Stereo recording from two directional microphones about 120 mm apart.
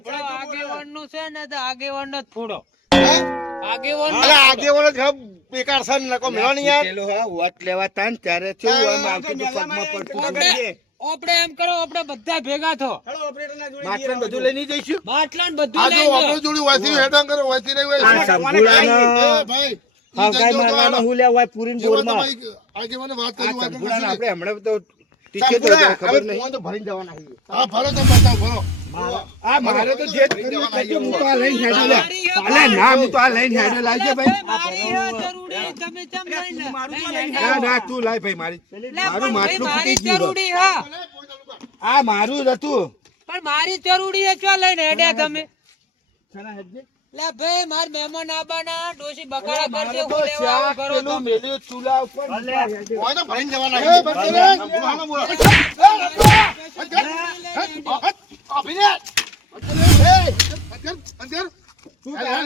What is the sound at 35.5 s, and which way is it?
A man's voice, 15° left (ahead or behind).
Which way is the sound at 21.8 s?
70° right (ahead or behind).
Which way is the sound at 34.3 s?
40° right (ahead or behind).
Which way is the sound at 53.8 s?
25° right (ahead or behind).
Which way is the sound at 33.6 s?
35° left (ahead or behind).